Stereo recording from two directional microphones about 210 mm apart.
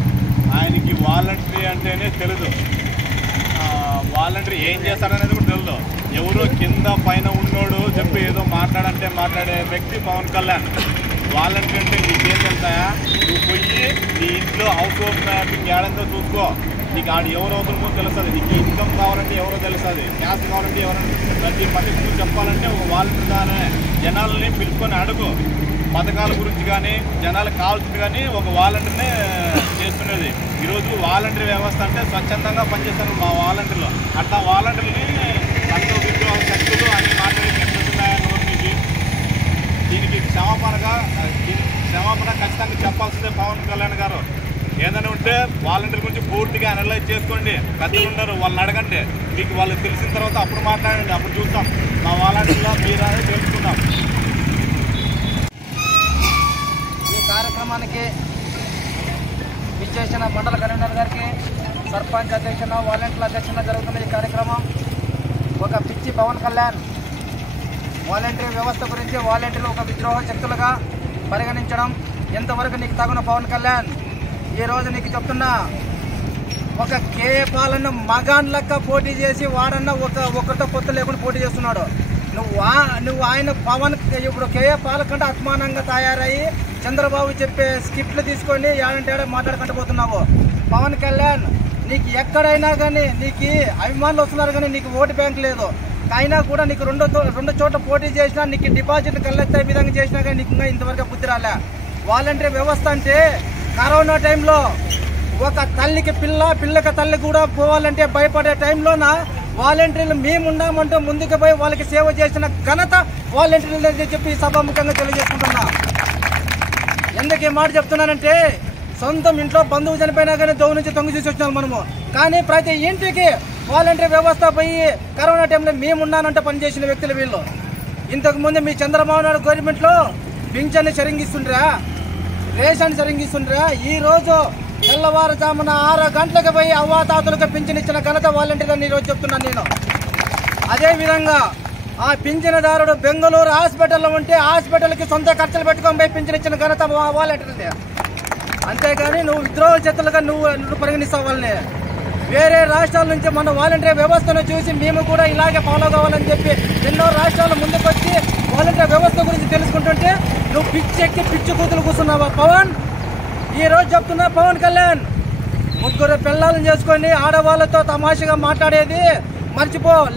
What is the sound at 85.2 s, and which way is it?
Speech, 15° right (ahead or behind).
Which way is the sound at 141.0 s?
Centre (ahead or behind).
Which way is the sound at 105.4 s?
15° right (ahead or behind).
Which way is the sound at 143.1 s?
15° right (ahead or behind).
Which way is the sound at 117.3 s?
Centre (ahead or behind).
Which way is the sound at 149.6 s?
Centre (ahead or behind).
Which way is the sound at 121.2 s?
Centre (ahead or behind).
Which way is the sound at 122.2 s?
15° right (ahead or behind).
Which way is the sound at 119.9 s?
15° right (ahead or behind).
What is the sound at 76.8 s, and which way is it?
Speech, 10° right (ahead or behind).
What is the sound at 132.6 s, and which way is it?
Speech, 20° right (ahead or behind).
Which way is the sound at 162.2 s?
Centre (ahead or behind).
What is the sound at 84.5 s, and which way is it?
Speech, 15° right (ahead or behind).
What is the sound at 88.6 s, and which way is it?
Speech, 10° right (ahead or behind).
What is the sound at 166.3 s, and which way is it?
Speech, centre (ahead or behind).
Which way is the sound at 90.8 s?
15° right (ahead or behind).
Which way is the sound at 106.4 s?
5° right (ahead or behind).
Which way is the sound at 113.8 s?
15° right (ahead or behind).